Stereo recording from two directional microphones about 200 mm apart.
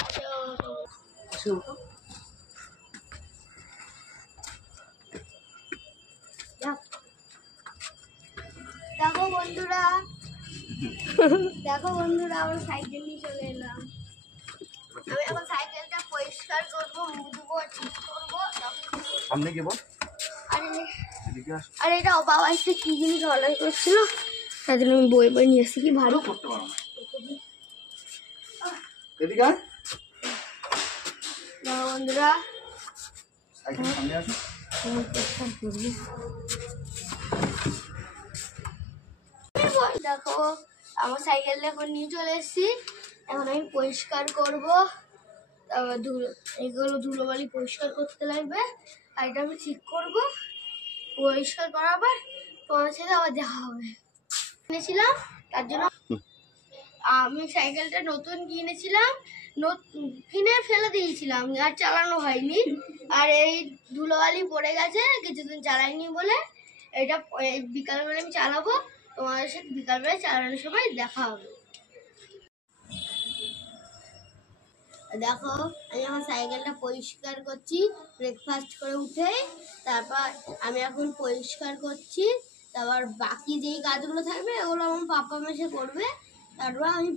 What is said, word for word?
Sumpah. দেখো বন্ধুরা দেখো বন্ধুরা আমরা সাইকেল নিয়ে চলে এলাম। আমি এখন সাইকেলটা পরিষ্কার করবো, মুখ ধুবো, ঠিক করবো। সামনে কি বল? আরে আরে এটা বাবা একটা কি জিনিস অর্ডার করছিল, তাই জন্য আমি বই বই নিয়ে এসেছি। কি ভালো করতে পারো না। এদিকে আয় না বন্ধুরা, সাইকেল সামনে আসো। দেখো আমার সাইকেল এখন নিয়ে চলে এসেছি, এখন আমি পরিষ্কার করবো। তারপর ধুলো এগুলো ধুলোবালি পরিষ্কার করতে লাগবে, আর এটা আমি ঠিক করবো। পরিষ্কার করার পর তোমার সাথে আবার দেখা হবে। কিনেছিলাম তার জন্য আমি সাইকেলটা নতুন কিনেছিলাম, কিনে ফেলে দিয়েছিলাম, আর চালানো হয়নি। আর এই ধুলোবালি পড়ে গেছে কিছুদিন চালাইনি বলে, এটা বিকালবেলা আমি চালাবো। তোমাদের সাথে বিকালবেলা চালানোর সময় দেখা হবে। দেখো আমি আমার সাইকেলটা পরিষ্কার করছি ব্রেকফাস্ট করে উঠে। তারপর আমি এখন পরিষ্কার করছি, তারপর বাকি যেই কাজগুলো থাকবে ওগুলো আমার পাপা মেশে করবে। তারপর আমি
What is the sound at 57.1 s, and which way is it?
A child's voice, 15° right (ahead or behind).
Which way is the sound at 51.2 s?
10° right (ahead or behind).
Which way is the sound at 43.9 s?
20° right (ahead or behind).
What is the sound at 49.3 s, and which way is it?
A child's voice, 10° right (ahead or behind).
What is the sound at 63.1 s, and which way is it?
A child's voice, 20° right (ahead or behind).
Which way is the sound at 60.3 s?
20° right (ahead or behind).